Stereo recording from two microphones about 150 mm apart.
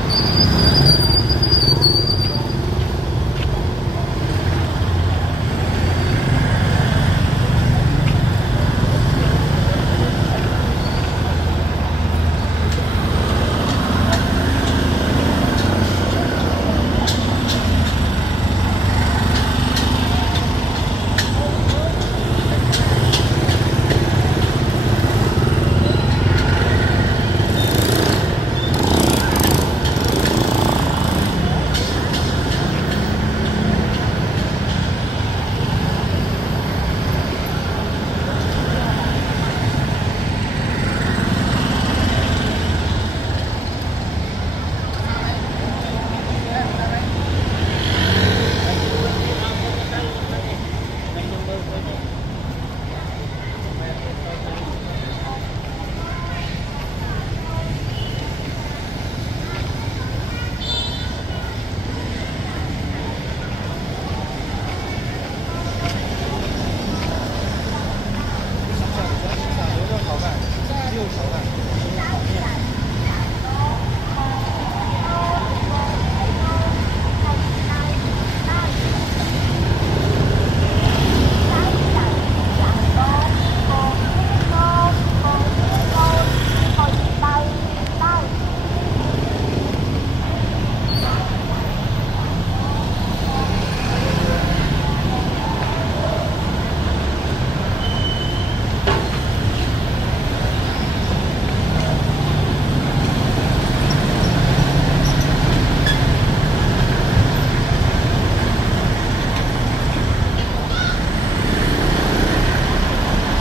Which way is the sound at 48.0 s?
35° right (ahead or behind).